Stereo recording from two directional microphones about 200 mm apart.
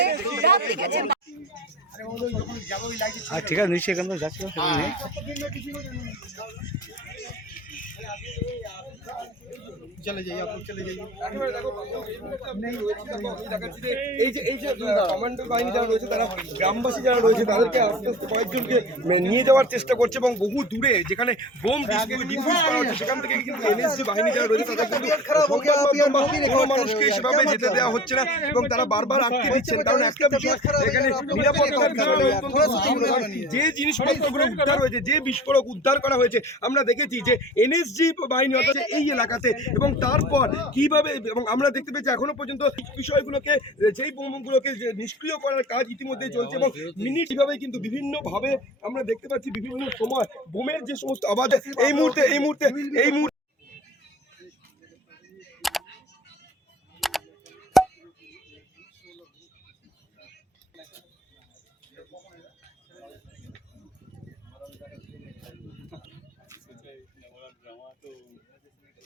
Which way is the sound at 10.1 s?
50° left (ahead or behind).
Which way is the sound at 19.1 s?
20° right (ahead or behind).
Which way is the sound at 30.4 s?
50° left (ahead or behind).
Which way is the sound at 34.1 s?
60° left (ahead or behind).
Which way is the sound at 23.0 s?
25° left (ahead or behind).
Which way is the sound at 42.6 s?
30° left (ahead or behind).